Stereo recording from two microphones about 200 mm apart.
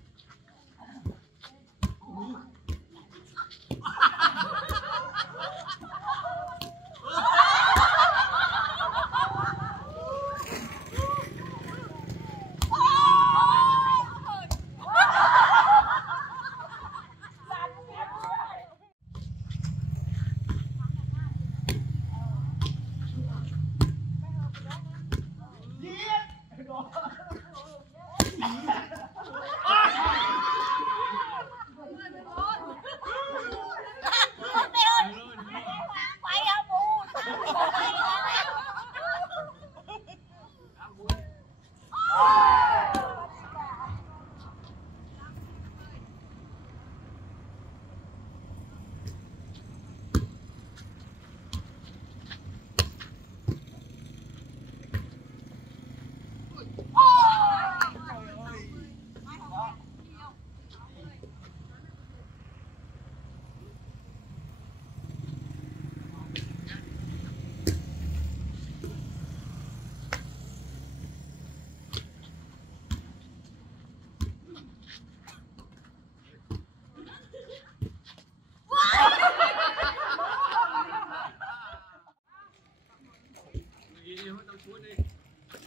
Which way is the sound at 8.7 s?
5° left (ahead or behind).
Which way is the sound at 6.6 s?
Centre (ahead or behind).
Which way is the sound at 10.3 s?
50° left (ahead or behind).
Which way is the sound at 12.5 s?
Centre (ahead or behind).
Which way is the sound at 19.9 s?
50° left (ahead or behind).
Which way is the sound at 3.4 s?
Centre (ahead or behind).